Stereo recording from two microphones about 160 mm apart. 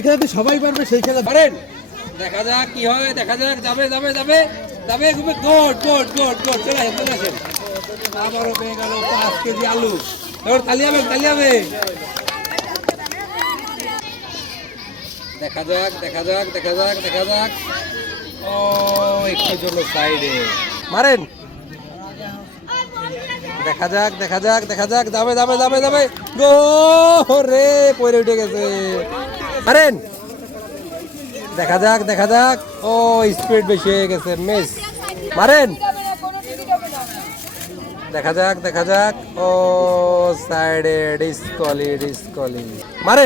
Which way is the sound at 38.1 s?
15° left (ahead or behind).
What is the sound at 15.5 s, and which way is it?
A man's voice, 40° left (ahead or behind).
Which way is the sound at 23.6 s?
20° left (ahead or behind).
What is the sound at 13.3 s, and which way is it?
Run, 80° right.